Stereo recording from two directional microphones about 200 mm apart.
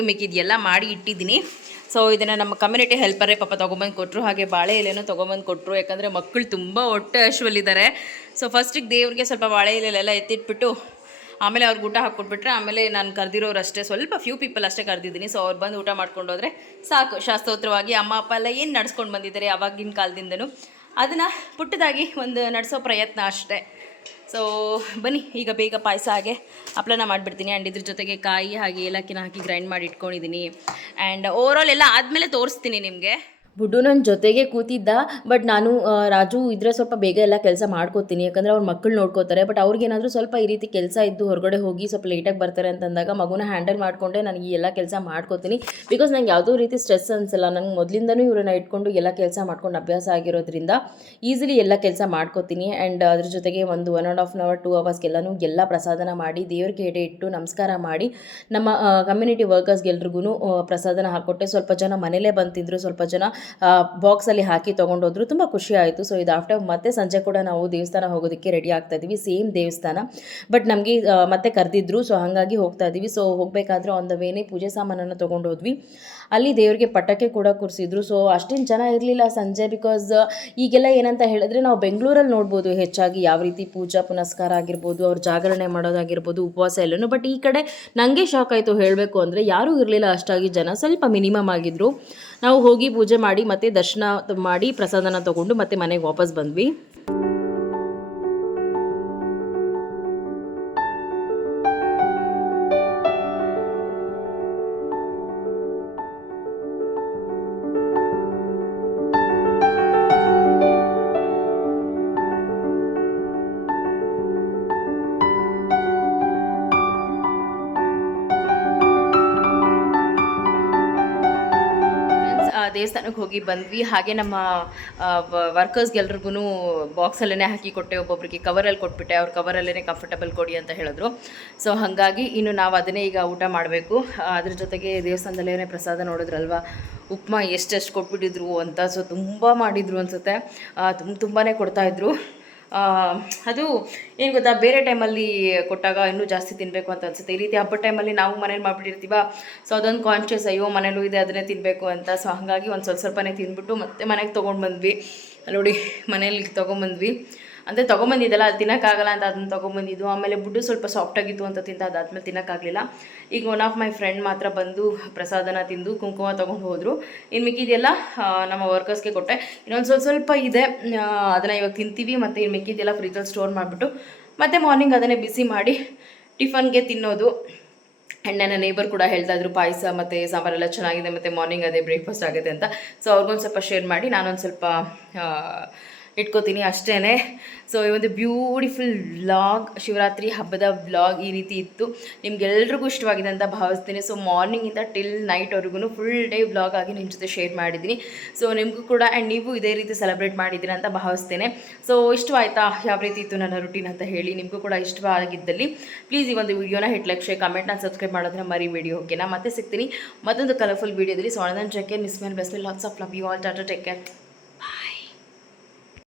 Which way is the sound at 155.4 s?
30° right (ahead or behind).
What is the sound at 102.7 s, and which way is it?
Music, centre (ahead or behind).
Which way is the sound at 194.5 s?
5° right (ahead or behind).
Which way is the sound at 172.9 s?
5° right (ahead or behind).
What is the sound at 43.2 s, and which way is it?
A woman's voice, centre (ahead or behind).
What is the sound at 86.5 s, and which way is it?
Speech, centre (ahead or behind).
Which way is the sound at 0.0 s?
5° right (ahead or behind).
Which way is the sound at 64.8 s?
Centre (ahead or behind).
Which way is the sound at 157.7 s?
Centre (ahead or behind).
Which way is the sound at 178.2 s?
5° right (ahead or behind).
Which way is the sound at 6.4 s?
10° right (ahead or behind).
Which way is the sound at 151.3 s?
5° right (ahead or behind).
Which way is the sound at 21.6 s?
10° right (ahead or behind).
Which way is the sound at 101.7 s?
15° right (ahead or behind).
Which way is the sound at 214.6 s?
Centre (ahead or behind).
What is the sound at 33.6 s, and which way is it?
Speech, 10° left (ahead or behind).